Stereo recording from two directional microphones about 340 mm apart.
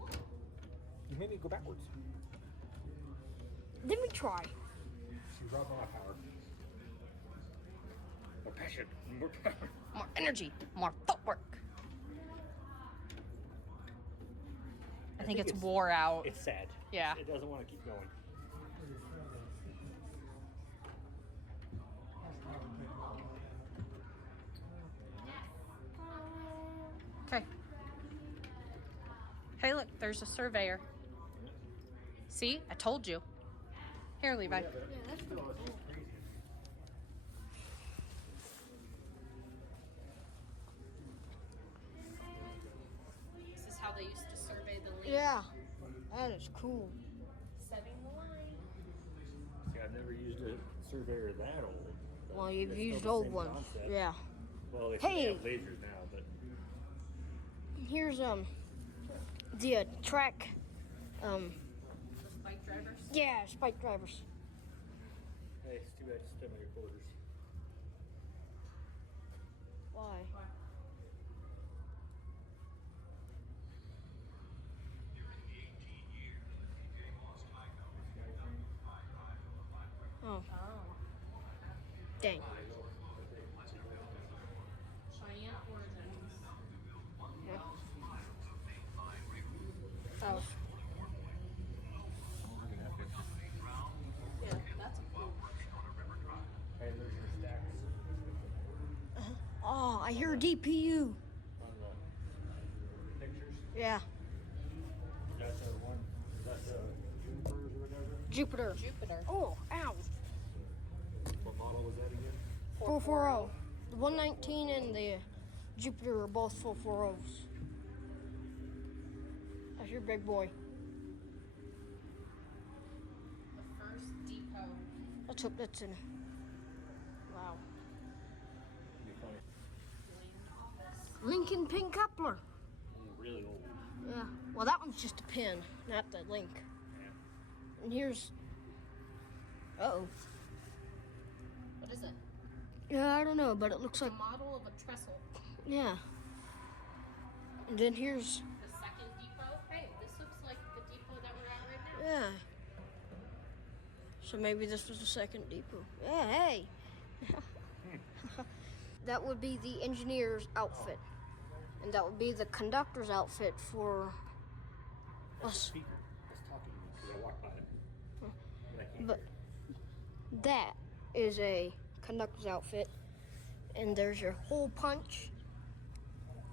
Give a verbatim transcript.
You made me go backwards. Let me try. She dropped a lot of power. More passion, more power. More energy, more footwork. I, I think, think it's, it's wore out. It's sad. Yeah. It doesn't want to keep going. Okay. Hey, look, there's a surveyor. See? I told you. Here, Levi. Yeah, that's cool. This is how they used to survey the land. Yeah, that is cool. Setting the line. See, I've never used a surveyor that old. Well, you've used old ones. Concept. Yeah. Well, they hey. have lasers now, but. Here's um the uh, track um the spike drivers? Yeah, spike drivers. Hey, it's too bad to step on your quarters. Why? Why? Oh. Oh. Dang. Cheyenne Origins. Yeah. Oh. Yeah, that's a cool. Hey, there's your stacks. Uh-huh. Oh, I hear a D P U. On the pictures? Yeah. That's a one. Is that the Jupiter's or whatever? Jupiter. Jupiter. Oh, ow. What model was that again? four forty. The one nineteen and the Jupiter are both four forties. That's your big boy. The first depot. Let's hope that's in. Wow. Lincoln pin coupler. Really old. Yeah. Well, that one's just a pin, not the link. Yeah. And here's. Uh oh. What is it? Yeah, I don't know, but it looks it's like a model of a trestle. Yeah. And then here's the second depot. Hey, this looks like the depot that we're at right now. Yeah. So maybe this was the second depot. Yeah, hey. That would be the engineer's outfit. And that would be the conductor's outfit for us. Speaker is talking because I walked by it. But, I can't but that is a conductor's outfit. And there's your hole punch.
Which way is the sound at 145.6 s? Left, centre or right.
Centre.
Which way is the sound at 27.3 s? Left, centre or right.
Centre.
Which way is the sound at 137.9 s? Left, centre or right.
Centre.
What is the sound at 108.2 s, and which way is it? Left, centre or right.
Music, centre.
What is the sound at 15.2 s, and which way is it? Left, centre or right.
Speech, centre.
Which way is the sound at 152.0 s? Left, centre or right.
Centre.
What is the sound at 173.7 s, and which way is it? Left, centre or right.
Speech, centre.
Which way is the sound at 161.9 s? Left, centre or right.
Centre.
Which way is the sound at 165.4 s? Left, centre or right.
Centre.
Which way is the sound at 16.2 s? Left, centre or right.
Centre.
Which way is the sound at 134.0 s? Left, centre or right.
Centre.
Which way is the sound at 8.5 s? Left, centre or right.
Left.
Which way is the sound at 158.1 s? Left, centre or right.
Centre.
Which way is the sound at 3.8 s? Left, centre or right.
Centre.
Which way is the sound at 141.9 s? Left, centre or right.
Centre.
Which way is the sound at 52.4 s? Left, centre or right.
Centre.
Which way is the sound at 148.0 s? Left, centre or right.
Centre.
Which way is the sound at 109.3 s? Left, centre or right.
Centre.